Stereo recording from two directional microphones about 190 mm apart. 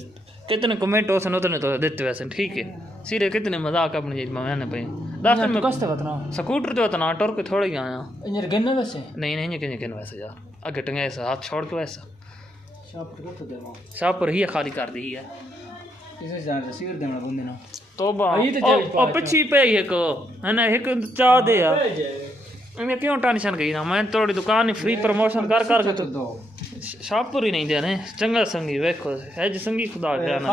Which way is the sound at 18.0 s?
15° left (ahead or behind).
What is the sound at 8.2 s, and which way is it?
Speech, 20° left (ahead or behind).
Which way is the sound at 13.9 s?
5° right (ahead or behind).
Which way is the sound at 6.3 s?
5° left (ahead or behind).